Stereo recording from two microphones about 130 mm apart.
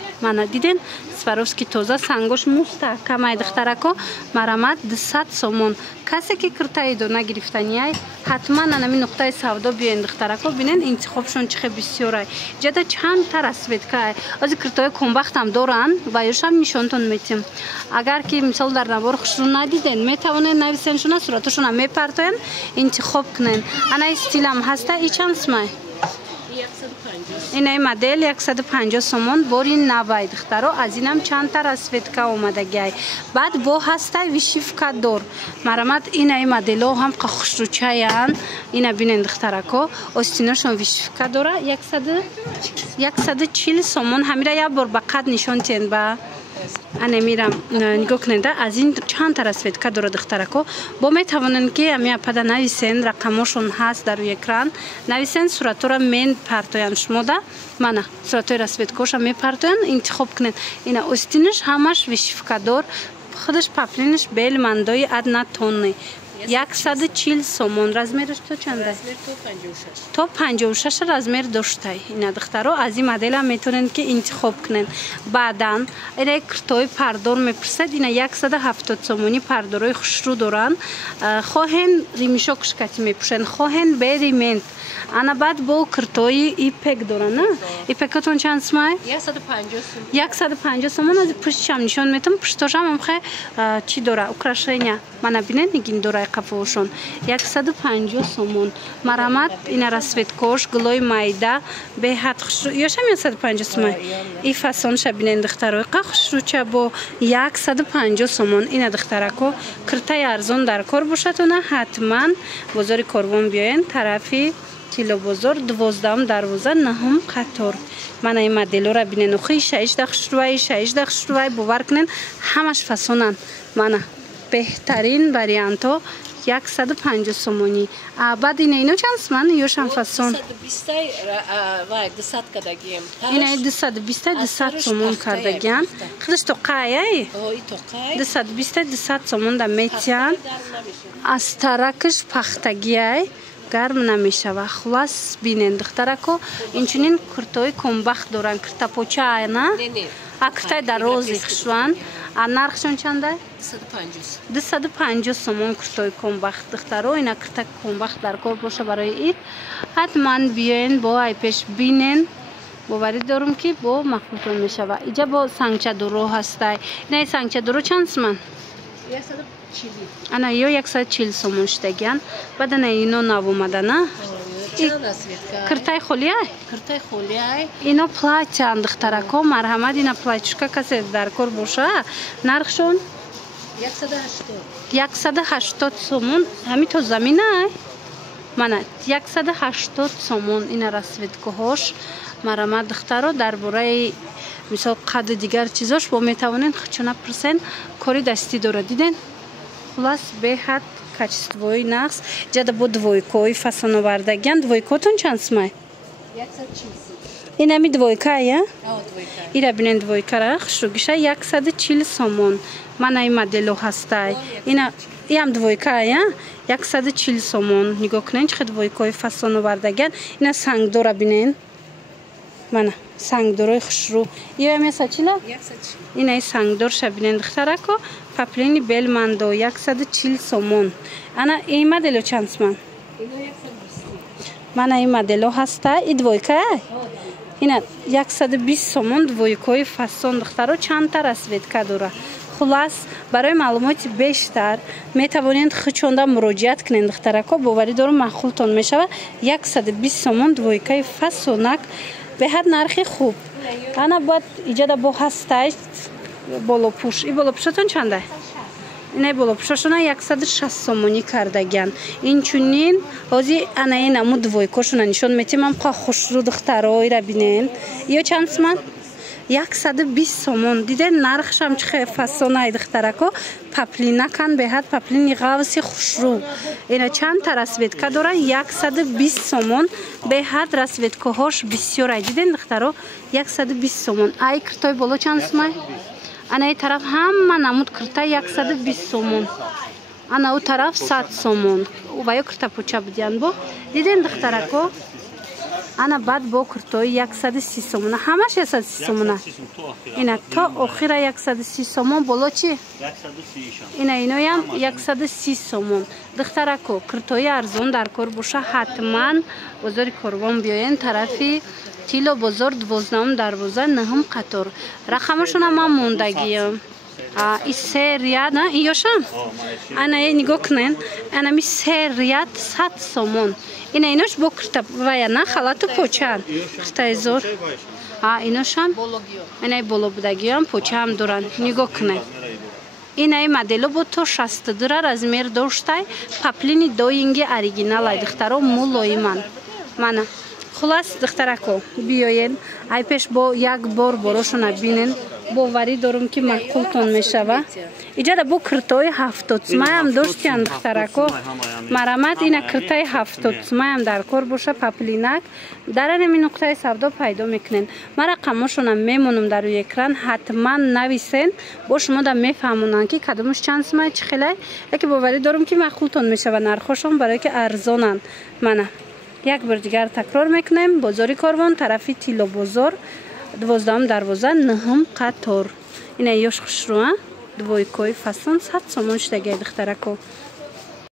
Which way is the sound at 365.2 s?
40° right (ahead or behind).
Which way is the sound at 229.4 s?
20° right (ahead or behind).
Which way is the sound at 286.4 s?
15° right (ahead or behind).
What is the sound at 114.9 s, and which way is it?
Speech, 25° right (ahead or behind).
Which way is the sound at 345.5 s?
35° right (ahead or behind).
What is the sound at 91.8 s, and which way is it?
A woman's voice, 5° right (ahead or behind).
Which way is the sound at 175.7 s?
10° right (ahead or behind).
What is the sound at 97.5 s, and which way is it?
Speech, 35° right (ahead or behind).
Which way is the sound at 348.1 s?
15° right (ahead or behind).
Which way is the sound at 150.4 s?
10° right (ahead or behind).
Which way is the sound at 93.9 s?
10° right (ahead or behind).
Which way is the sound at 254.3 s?
25° left (ahead or behind).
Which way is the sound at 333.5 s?
15° right (ahead or behind).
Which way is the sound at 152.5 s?
20° right (ahead or behind).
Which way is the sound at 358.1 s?
Centre (ahead or behind).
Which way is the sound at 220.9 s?
20° left (ahead or behind).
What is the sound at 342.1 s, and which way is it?
Speech, 25° right (ahead or behind).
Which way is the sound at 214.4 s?
5° right (ahead or behind).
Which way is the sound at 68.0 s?
30° right (ahead or behind).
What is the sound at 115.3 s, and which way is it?
Speech, 10° right (ahead or behind).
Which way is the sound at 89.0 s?
25° left (ahead or behind).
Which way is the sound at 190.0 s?
25° right (ahead or behind).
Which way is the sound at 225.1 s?
40° right (ahead or behind).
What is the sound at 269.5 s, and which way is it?
Speech, 20° right (ahead or behind).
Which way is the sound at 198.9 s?
35° right (ahead or behind).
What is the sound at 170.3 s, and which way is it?
Speech, 10° right (ahead or behind).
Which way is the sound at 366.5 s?
10° right (ahead or behind).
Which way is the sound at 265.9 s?
20° right (ahead or behind).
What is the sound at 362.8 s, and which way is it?
Speech, 25° right (ahead or behind).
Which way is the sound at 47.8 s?
5° right (ahead or behind).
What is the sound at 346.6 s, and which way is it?
A woman's voice, 50° right (ahead or behind).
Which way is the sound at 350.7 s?
Centre (ahead or behind).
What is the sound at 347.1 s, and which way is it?
Speech, 30° right (ahead or behind).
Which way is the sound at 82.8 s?
30° right (ahead or behind).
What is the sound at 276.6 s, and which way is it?
Speech, 20° right (ahead or behind).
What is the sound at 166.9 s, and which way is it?
Speech, 5° right (ahead or behind).